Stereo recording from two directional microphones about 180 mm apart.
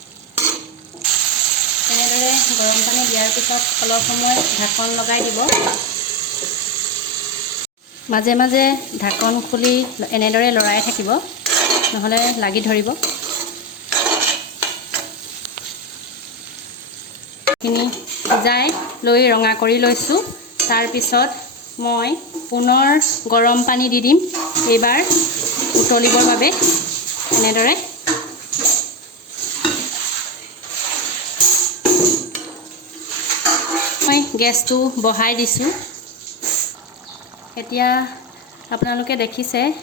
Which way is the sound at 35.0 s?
50° left (ahead or behind).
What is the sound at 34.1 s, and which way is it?
Music, 55° left (ahead or behind).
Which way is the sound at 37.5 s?
55° left (ahead or behind).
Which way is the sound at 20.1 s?
60° left (ahead or behind).